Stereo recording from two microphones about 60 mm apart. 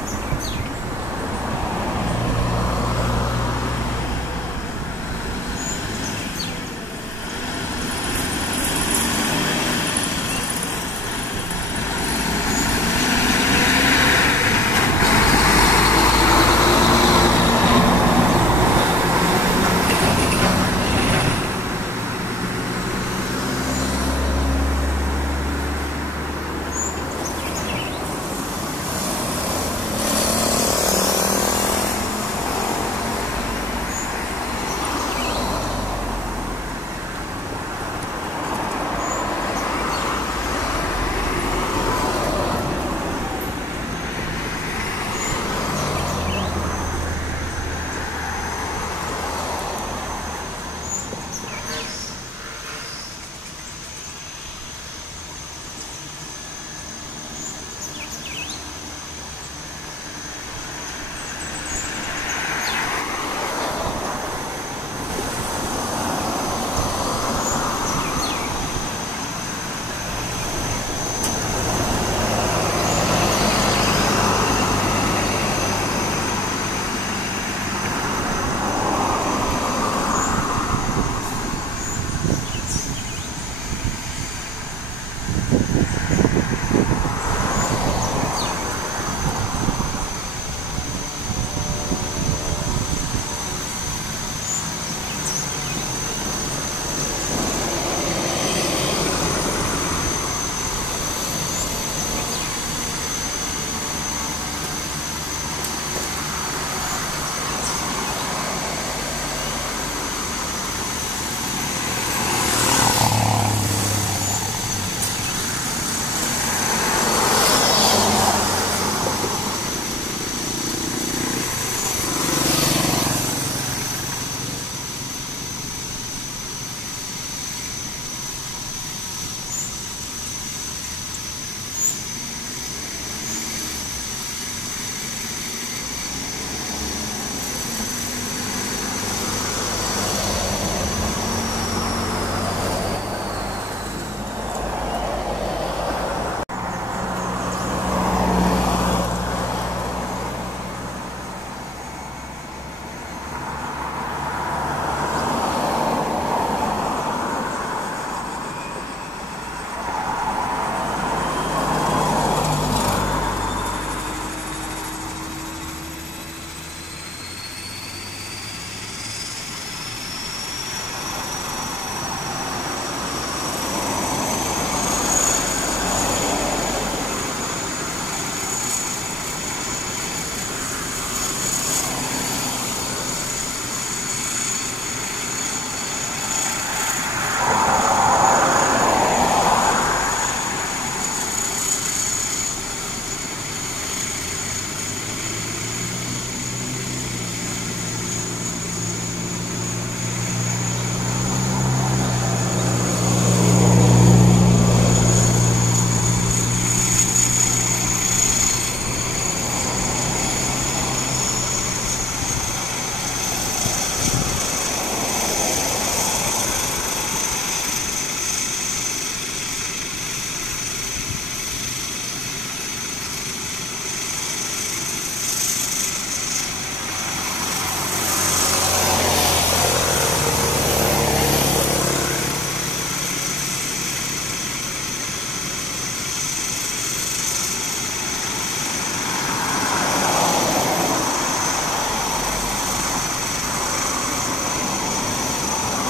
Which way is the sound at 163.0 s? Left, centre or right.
Left.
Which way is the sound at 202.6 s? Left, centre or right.
Right.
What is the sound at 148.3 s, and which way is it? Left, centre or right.
Vehicle, left.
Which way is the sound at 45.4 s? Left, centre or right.
Left.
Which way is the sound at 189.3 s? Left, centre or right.
Left.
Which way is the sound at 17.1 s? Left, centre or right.
Left.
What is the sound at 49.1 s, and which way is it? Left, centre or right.
Vehicle, left.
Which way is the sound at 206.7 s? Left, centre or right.
Centre.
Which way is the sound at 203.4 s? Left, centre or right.
Centre.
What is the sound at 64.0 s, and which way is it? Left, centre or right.
Waves, right.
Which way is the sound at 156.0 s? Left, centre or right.
Centre.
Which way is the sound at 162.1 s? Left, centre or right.
Left.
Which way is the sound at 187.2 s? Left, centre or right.
Right.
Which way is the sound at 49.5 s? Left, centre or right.
Left.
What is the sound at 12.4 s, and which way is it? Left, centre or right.
Vehicle, left.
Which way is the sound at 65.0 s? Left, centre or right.
Right.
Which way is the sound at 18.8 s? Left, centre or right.
Right.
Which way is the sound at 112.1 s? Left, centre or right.
Left.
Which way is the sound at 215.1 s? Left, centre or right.
Centre.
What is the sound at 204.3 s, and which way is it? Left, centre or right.
Vehicle, left.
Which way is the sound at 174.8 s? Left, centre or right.
Left.